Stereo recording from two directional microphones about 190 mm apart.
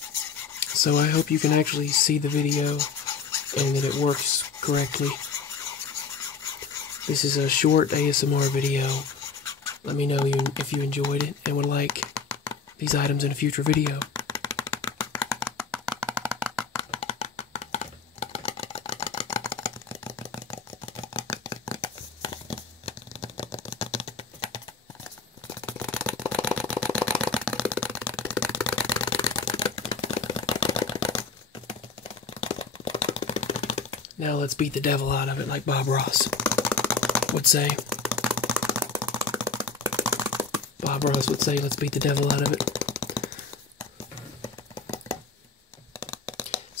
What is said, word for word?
So I hope you can actually see the video and that it works correctly. This is a short A S M R video. Let me know you, if you enjoyed it and would like these items in a future video. Now let's beat the devil out of it like Bob Ross would say. Bob Ross would say, let's beat the devil out of it.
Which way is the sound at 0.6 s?
50° left (ahead or behind).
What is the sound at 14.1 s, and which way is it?
Clapping, 20° left (ahead or behind).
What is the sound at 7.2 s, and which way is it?
Speech, 50° left (ahead or behind).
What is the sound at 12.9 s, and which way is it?
Speech, 50° left (ahead or behind).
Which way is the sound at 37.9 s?
Centre (ahead or behind).